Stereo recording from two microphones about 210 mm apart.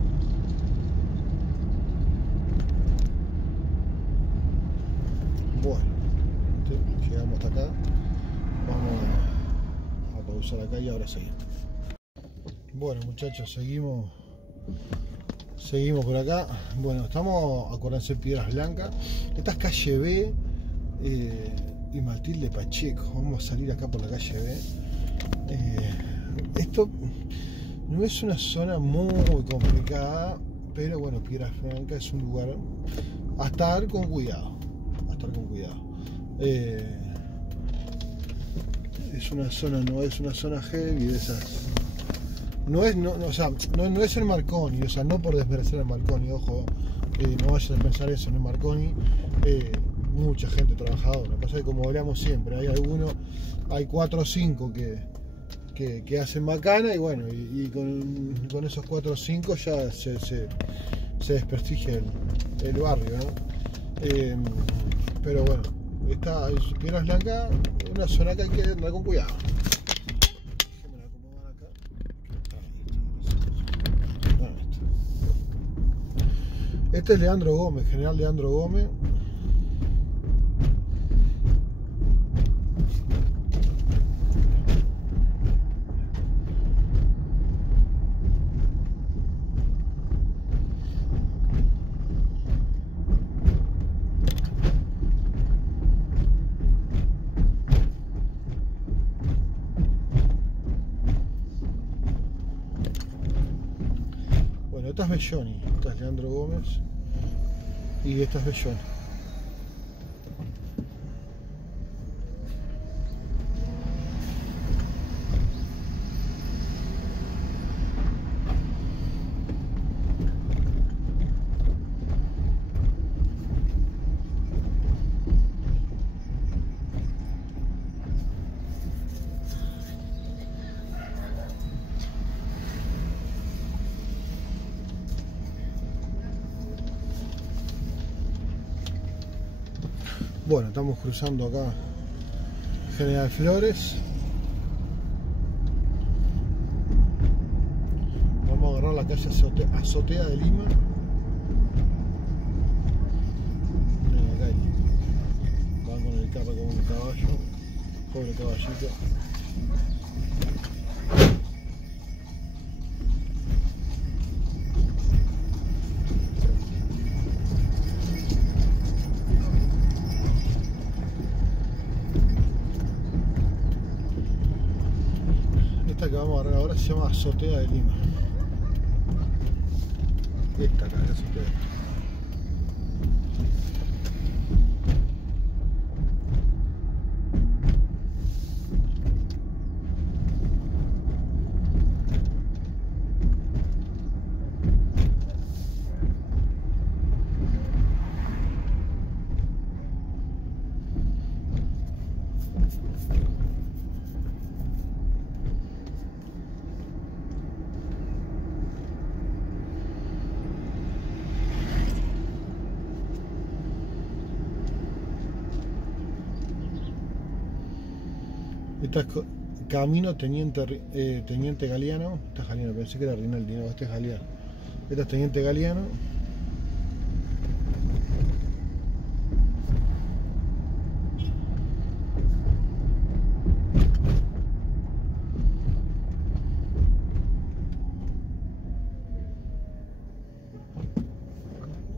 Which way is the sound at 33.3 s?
25° right (ahead or behind).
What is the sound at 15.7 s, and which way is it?
Speech, 20° right (ahead or behind).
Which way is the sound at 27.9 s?
25° right (ahead or behind).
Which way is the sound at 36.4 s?
25° right (ahead or behind).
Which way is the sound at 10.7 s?
20° right (ahead or behind).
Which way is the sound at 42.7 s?
20° right (ahead or behind).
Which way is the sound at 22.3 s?
20° right (ahead or behind).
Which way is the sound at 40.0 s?
10° right (ahead or behind).